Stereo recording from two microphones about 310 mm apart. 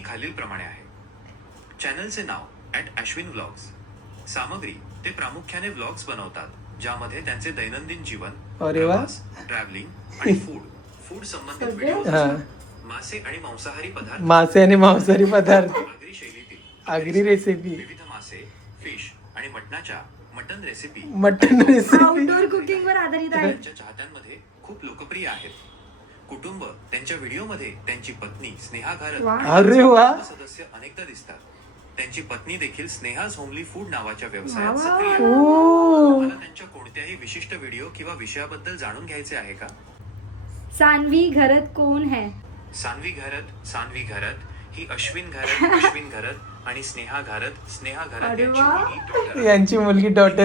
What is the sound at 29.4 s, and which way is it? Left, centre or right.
Speech, centre.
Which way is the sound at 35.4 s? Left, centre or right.
Centre.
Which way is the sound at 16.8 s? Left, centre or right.
Centre.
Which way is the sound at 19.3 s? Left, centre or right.
Centre.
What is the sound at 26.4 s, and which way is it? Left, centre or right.
Speech, centre.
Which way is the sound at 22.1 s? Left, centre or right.
Right.